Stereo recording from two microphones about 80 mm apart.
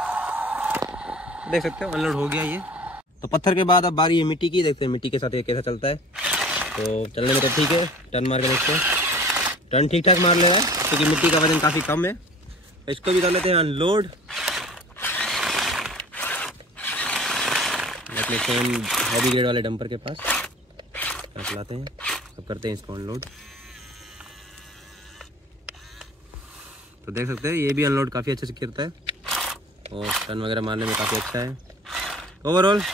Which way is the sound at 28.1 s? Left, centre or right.
Right.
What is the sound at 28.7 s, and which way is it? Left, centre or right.
Speech, right.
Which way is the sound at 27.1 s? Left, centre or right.
Right.